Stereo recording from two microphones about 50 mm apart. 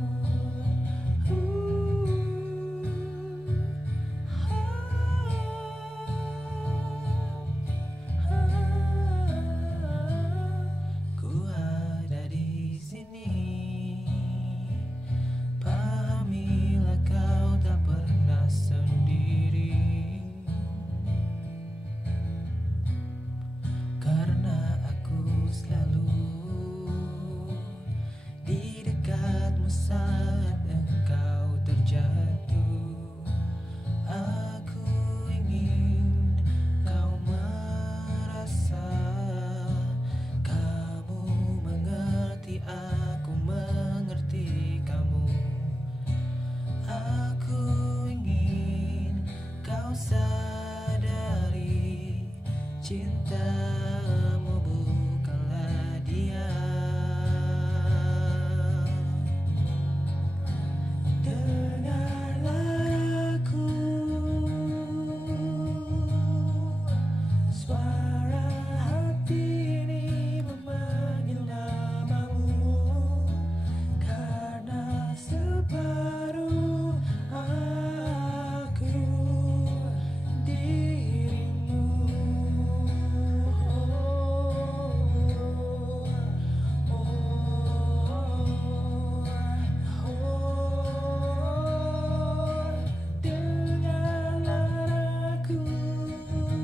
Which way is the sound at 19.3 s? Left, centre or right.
Centre.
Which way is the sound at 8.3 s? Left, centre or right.
Left.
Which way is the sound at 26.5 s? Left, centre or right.
Left.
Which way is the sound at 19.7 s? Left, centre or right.
Centre.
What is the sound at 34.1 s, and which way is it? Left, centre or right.
Music, centre.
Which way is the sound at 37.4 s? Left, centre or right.
Centre.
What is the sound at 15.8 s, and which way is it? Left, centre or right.
Music, centre.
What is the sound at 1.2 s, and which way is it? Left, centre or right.
Music, left.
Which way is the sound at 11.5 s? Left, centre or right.
Centre.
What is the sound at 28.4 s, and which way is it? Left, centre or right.
Music, centre.